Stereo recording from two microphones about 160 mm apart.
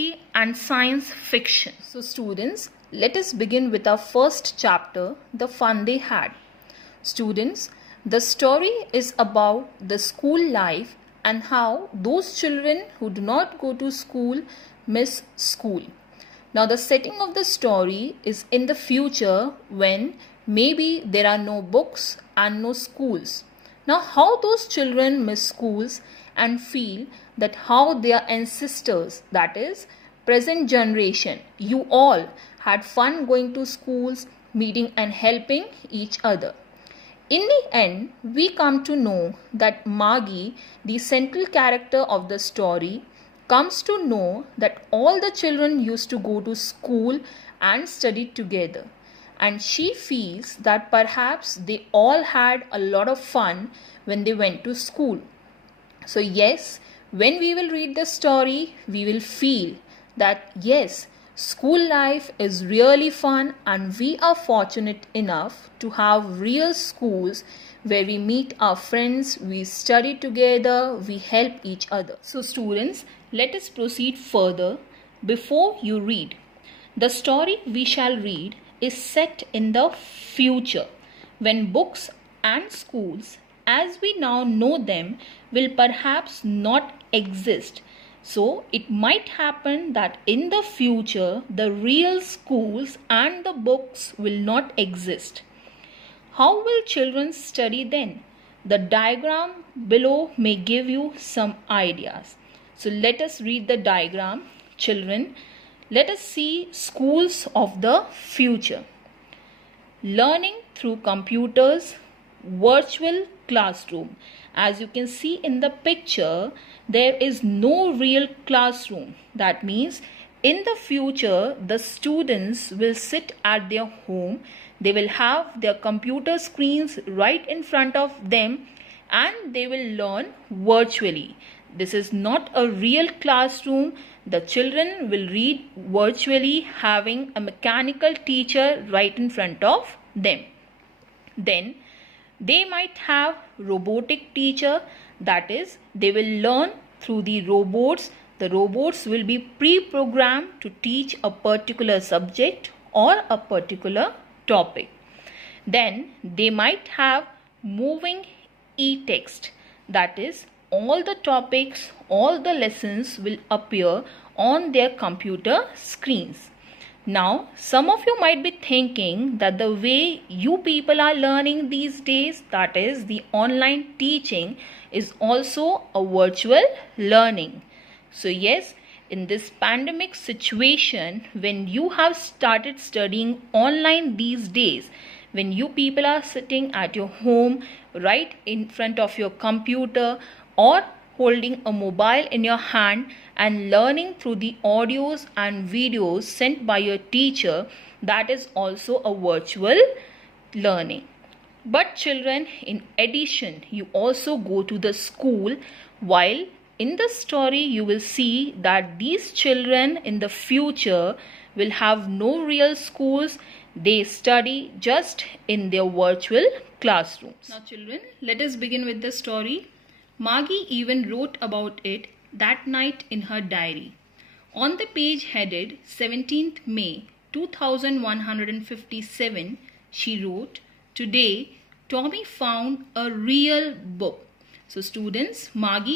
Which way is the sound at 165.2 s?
10° right (ahead or behind).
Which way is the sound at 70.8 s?
30° left (ahead or behind).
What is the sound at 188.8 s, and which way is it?
A woman's voice, centre (ahead or behind).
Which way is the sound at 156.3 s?
10° right (ahead or behind).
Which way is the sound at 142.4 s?
10° right (ahead or behind).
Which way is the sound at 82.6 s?
80° right.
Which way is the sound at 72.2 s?
25° right (ahead or behind).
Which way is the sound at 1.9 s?
30° left (ahead or behind).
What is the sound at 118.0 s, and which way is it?
A woman's voice, 35° right (ahead or behind).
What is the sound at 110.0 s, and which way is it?
A woman's voice, 30° right (ahead or behind).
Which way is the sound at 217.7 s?
45° right (ahead or behind).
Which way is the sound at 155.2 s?
10° right (ahead or behind).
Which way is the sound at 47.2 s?
30° left (ahead or behind).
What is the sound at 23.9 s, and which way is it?
A woman's voice, 30° left (ahead or behind).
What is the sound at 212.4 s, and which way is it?
A woman's voice, 5° right (ahead or behind).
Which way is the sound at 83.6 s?
30° right (ahead or behind).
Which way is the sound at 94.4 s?
30° right (ahead or behind).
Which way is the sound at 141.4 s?
15° right (ahead or behind).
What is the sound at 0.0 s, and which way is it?
A woman's voice, 10° right (ahead or behind).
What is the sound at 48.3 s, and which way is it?
A woman's voice, 30° left (ahead or behind).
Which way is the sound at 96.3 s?
30° right (ahead or behind).